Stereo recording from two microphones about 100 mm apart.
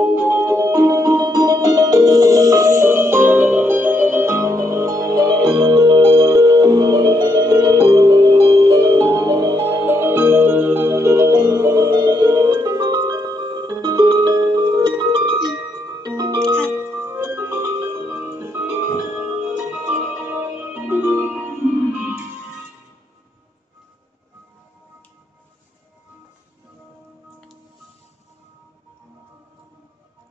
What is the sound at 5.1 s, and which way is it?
Music, 45° right (ahead or behind).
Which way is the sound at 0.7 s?
35° right (ahead or behind).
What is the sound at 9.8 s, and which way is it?
Music, 20° right (ahead or behind).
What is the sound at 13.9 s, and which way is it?
Music, 40° right (ahead or behind).